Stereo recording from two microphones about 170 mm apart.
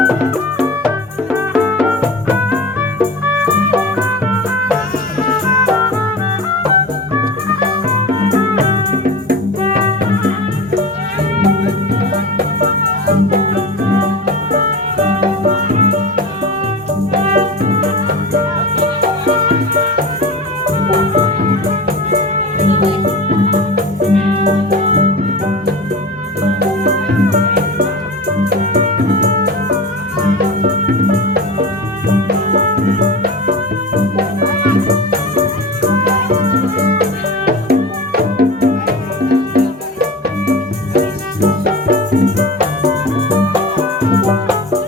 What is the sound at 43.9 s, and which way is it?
Music, 25° right (ahead or behind).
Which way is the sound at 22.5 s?
40° right (ahead or behind).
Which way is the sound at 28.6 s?
45° right (ahead or behind).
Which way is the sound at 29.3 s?
65° right (ahead or behind).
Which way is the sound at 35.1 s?
60° right (ahead or behind).